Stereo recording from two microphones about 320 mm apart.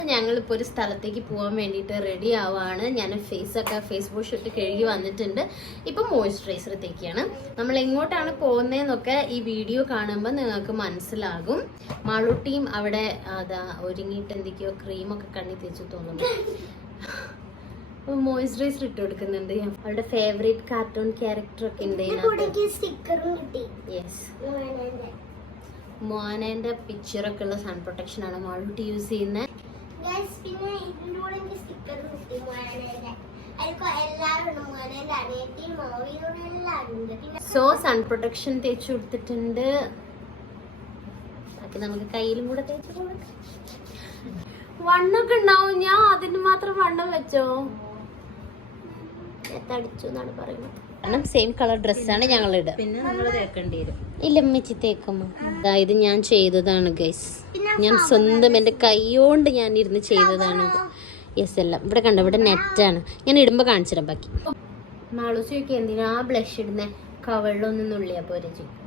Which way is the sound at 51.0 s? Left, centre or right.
Centre.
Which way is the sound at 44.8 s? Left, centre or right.
Centre.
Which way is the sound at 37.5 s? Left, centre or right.
Centre.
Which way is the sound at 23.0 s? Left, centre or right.
Centre.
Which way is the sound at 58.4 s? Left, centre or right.
Centre.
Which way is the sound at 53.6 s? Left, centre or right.
Centre.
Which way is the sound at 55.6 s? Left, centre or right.
Centre.